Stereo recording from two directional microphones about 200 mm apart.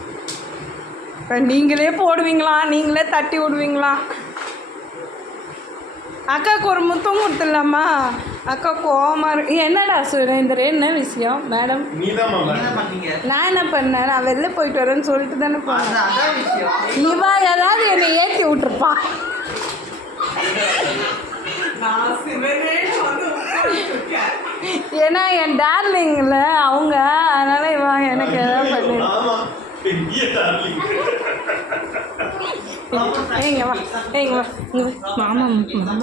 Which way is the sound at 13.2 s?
15° right (ahead or behind).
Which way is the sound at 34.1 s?
25° right (ahead or behind).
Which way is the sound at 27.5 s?
15° left (ahead or behind).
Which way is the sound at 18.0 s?
20° right (ahead or behind).